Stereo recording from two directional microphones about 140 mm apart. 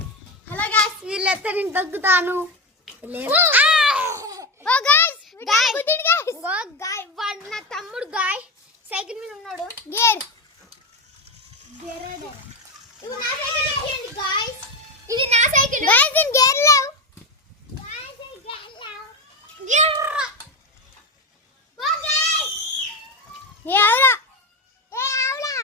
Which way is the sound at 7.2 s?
5° right (ahead or behind).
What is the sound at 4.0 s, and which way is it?
Baby cry, 20° right (ahead or behind).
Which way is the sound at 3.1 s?
10° right (ahead or behind).